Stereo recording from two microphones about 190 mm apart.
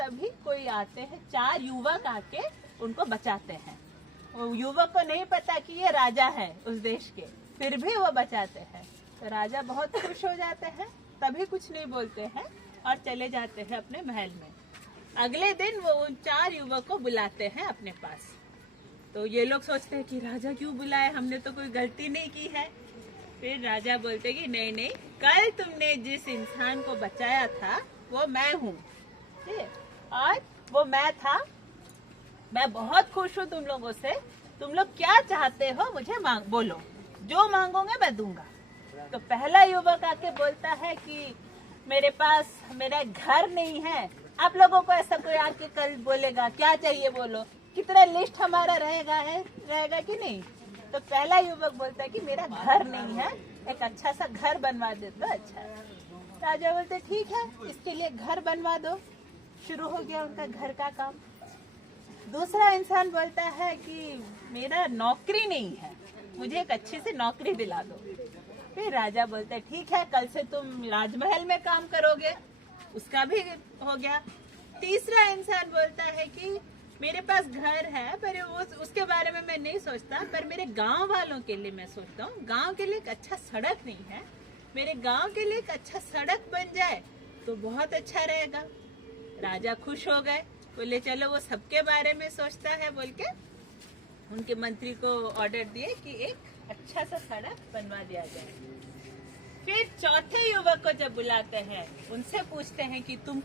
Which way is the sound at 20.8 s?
65° right (ahead or behind).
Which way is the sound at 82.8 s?
60° right (ahead or behind).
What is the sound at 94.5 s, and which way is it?
Speech, 70° right (ahead or behind).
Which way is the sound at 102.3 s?
50° right (ahead or behind).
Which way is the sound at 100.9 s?
30° right (ahead or behind).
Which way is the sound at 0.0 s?
20° right (ahead or behind).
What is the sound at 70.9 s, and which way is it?
Speech, 35° right (ahead or behind).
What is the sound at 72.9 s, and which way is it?
A woman's voice, 60° right (ahead or behind).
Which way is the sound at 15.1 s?
55° right (ahead or behind).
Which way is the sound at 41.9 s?
10° right (ahead or behind).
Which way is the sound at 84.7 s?
60° right (ahead or behind).